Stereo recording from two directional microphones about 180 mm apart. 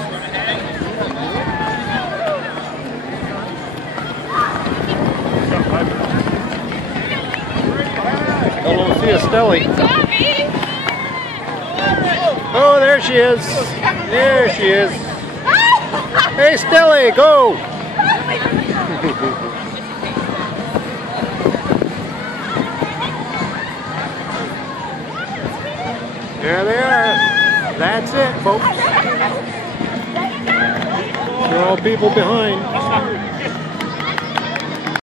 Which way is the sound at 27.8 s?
10° right (ahead or behind).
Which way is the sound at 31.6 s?
10° right (ahead or behind).